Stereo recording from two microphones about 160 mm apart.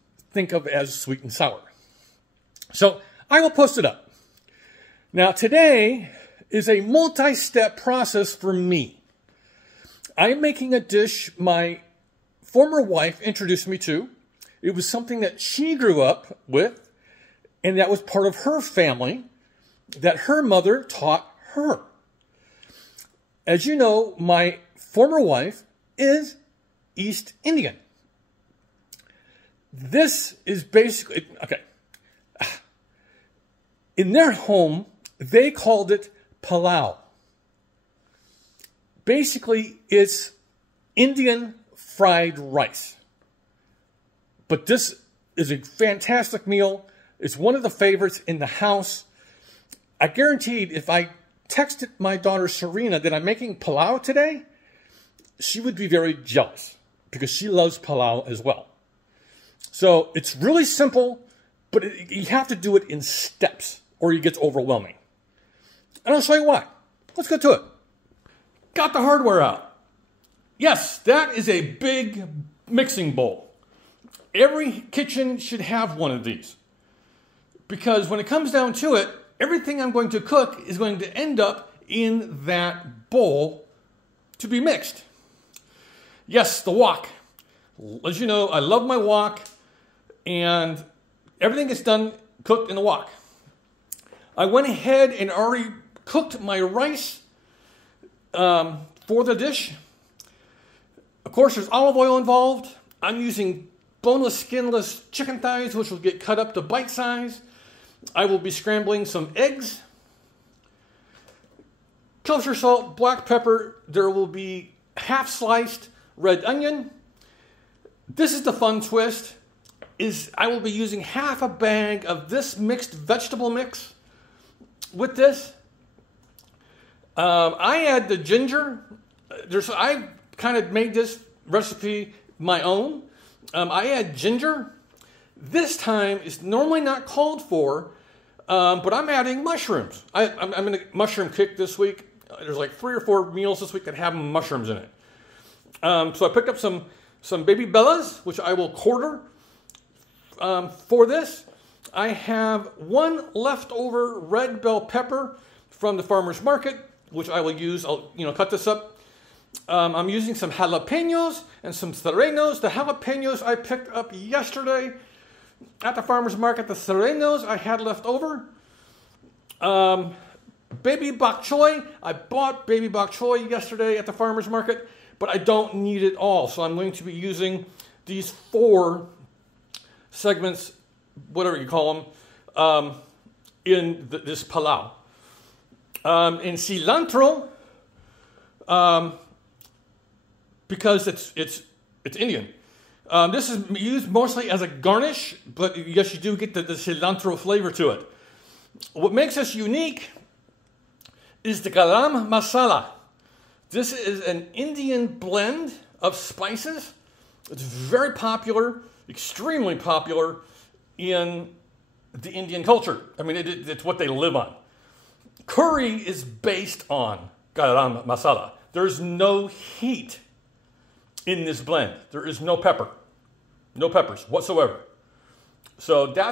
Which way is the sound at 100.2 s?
Centre (ahead or behind).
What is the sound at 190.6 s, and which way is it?
A man's voice, 5° left (ahead or behind).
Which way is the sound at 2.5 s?
20° right (ahead or behind).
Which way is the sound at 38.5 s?
20° right (ahead or behind).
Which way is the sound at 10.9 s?
20° right (ahead or behind).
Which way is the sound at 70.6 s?
5° right (ahead or behind).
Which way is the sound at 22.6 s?
20° right (ahead or behind).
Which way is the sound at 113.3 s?
Centre (ahead or behind).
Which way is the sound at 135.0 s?
Centre (ahead or behind).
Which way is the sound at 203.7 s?
Centre (ahead or behind).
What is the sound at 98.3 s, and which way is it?
Speech, centre (ahead or behind).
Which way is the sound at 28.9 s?
20° right (ahead or behind).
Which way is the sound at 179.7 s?
5° left (ahead or behind).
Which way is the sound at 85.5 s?
Centre (ahead or behind).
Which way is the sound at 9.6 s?
20° right (ahead or behind).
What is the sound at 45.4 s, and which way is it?
Speech, 20° right (ahead or behind).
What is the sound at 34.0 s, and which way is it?
Speech, 15° right (ahead or behind).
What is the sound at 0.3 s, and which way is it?
Speech, 20° right (ahead or behind).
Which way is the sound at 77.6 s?
5° right (ahead or behind).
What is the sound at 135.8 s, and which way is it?
Speech, centre (ahead or behind).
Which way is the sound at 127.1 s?
Centre (ahead or behind).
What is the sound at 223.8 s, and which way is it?
A man's voice, 5° right (ahead or behind).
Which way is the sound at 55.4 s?
20° right (ahead or behind).